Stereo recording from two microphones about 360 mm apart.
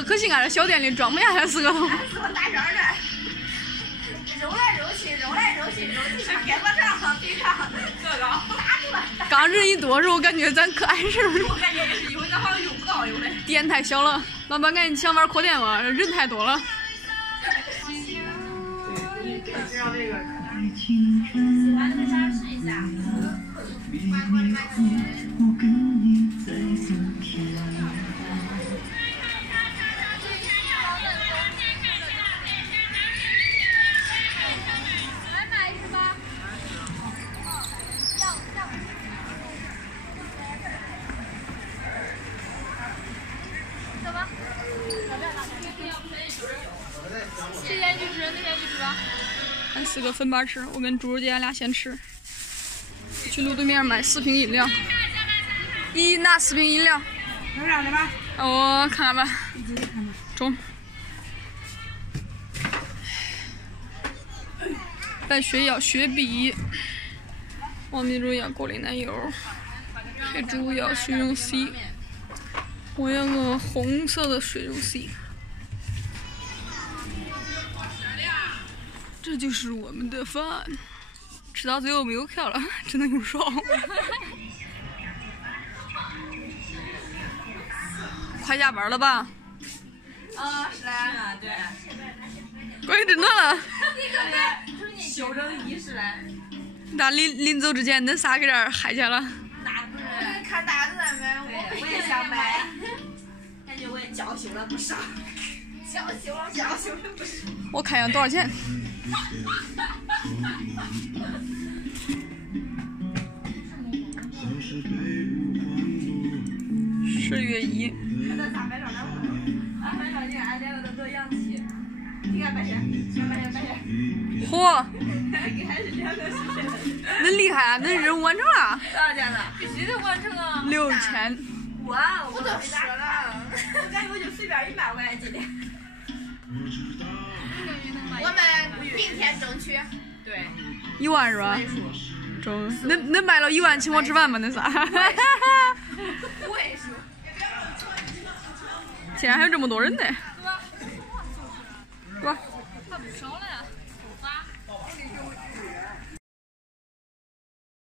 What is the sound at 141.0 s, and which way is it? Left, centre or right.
A woman's voice, centre.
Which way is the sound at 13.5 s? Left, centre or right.
Centre.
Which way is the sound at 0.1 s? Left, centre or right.
Centre.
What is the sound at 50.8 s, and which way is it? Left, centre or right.
Speech, centre.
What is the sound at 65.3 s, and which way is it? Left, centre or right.
Speech, centre.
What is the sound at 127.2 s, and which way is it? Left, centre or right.
A woman's voice, centre.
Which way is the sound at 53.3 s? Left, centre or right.
Centre.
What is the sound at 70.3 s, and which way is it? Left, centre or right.
Speech, centre.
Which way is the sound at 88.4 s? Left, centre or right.
Centre.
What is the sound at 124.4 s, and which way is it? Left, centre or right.
A woman's voice, centre.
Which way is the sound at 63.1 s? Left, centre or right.
Centre.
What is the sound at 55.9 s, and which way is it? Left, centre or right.
A woman's voice, centre.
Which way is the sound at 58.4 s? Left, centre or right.
Centre.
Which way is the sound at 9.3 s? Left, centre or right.
Centre.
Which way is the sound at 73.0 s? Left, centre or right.
Centre.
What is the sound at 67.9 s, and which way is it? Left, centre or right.
Speech, centre.